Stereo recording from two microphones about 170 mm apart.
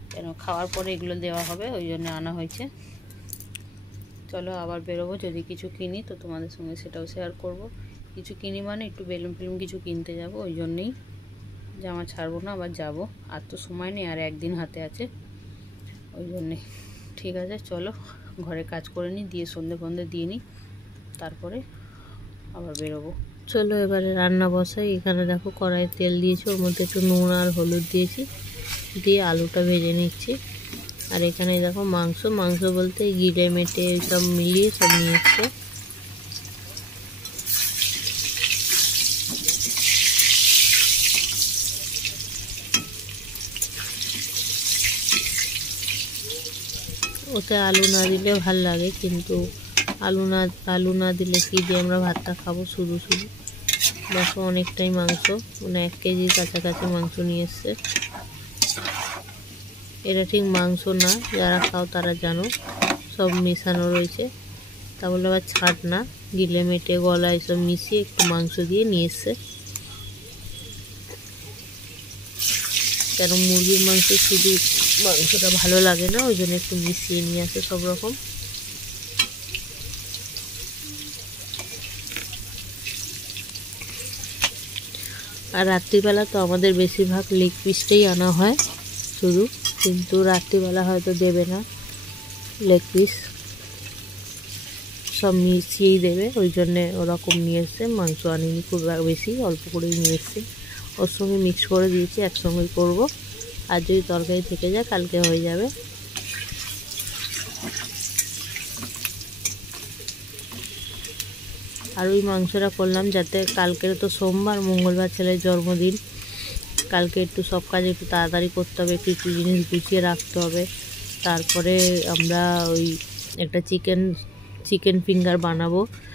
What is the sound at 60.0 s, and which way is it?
Stir, 20° left (ahead or behind).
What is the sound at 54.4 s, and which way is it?
Stir, 20° left (ahead or behind).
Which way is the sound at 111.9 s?
15° left (ahead or behind).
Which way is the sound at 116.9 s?
15° left (ahead or behind).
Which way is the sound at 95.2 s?
20° left (ahead or behind).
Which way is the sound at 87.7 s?
25° left (ahead or behind).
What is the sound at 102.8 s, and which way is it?
Speech, 30° left (ahead or behind).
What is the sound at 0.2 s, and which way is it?
Speech, 10° left (ahead or behind).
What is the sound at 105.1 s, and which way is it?
Frying, 15° left (ahead or behind).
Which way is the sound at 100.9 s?
15° left (ahead or behind).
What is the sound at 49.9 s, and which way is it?
Stir, 25° left (ahead or behind).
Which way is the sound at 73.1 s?
25° left (ahead or behind).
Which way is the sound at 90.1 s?
25° left (ahead or behind).